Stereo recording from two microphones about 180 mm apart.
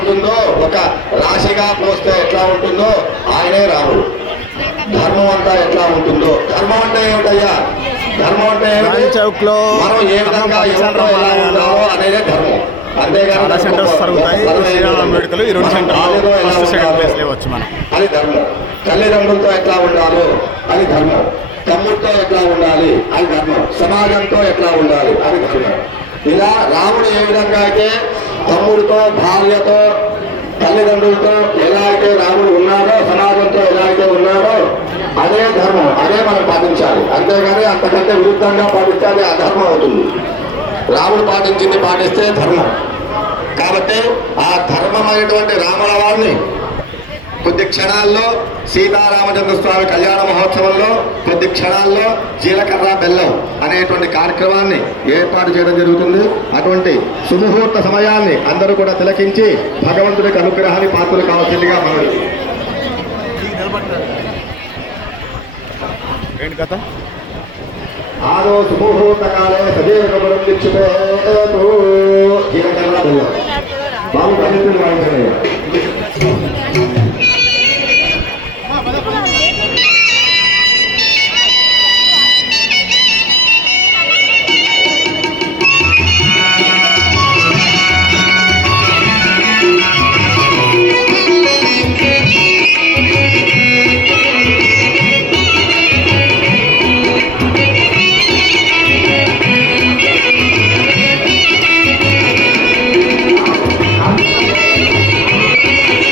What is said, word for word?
ఉంటుందో, ఒక రాశిగా పోస్తే ఎట్లా ఉంటుందో ఆయనే రాముడు. ధర్మం అంతా ఎట్లా ఉంటుందో, ధర్మం అంటే ఏమిటయ్యా? ధర్మం అంటే మనం ఏ విధంగా ఎవరో ఎలా ఉండాలో అనేదే ధర్మం. అంతేగాని అది ధర్మం. తల్లిదండ్రులతో ఎట్లా ఉండాలో అది ధర్మం. తమ్ముడితో ఎట్లా ఉండాలి అది ధర్మం. సమాజంతో ఎట్లా ఉండాలి అది ధర్మం. ఇలా రాముడు ఏ విధంగా అయితే తమ్ముడితో, భార్యతో, తల్లిదండ్రులతో ఎలా అయితే రాముడు ఉన్నాడో, సమాజంతో ఎలా అయితే ఉన్నాడో అదే ధర్మం. అదే మనం పాటించాలి. అంతేగాని అంతకంటే విరుద్ధంగా పాటిస్తే అది అధర్మం అవుతుంది. రాముడు పాటించింది పాటిస్తే ధర్మం. కాబట్టి ఆ ధర్మమైనటువంటి రాముల వారిని కొద్ది క్షణాల్లో సీతారామచంద్ర స్వామి కళ్యాణ మహోత్సవంలో కొద్ది క్షణాల్లో జీలకర్ర బెల్లం అనేటువంటి కార్యక్రమాన్ని ఏర్పాటు చేయడం జరుగుతుంది. అటువంటి సుముహూర్త సమయాన్ని అందరూ కూడా తిలకించి భగవంతుడికి అనుగ్రహాన్ని పాత్రలు కావాల్సిందిగా మనం ఏంటి కథ ఆదో సుముహూర్త కాలే సజీవకరం దీక్షితే జీలకర్ర బెల్లం బాబు కలిసి వాయించండి.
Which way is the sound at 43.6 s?
40° left (ahead or behind).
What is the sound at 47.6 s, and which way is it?
A man's voice, 65° left (ahead or behind).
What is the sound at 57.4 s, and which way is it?
A man's voice, 65° left (ahead or behind).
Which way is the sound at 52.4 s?
60° left (ahead or behind).